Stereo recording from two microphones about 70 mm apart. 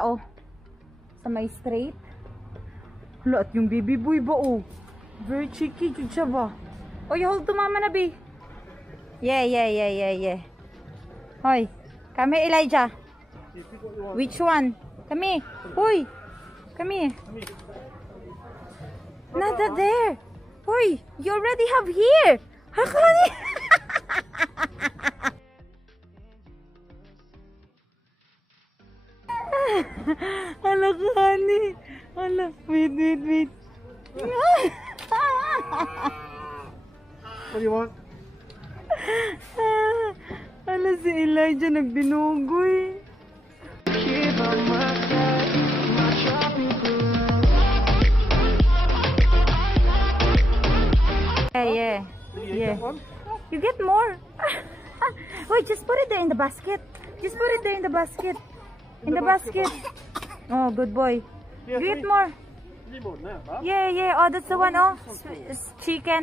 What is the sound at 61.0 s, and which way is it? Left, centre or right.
Speech, right.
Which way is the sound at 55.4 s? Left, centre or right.
Right.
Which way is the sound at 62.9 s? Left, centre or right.
Centre.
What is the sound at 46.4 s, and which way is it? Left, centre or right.
Music, centre.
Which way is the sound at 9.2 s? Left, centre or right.
Centre.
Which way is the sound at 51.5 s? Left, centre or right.
Centre.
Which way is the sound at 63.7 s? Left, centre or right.
Right.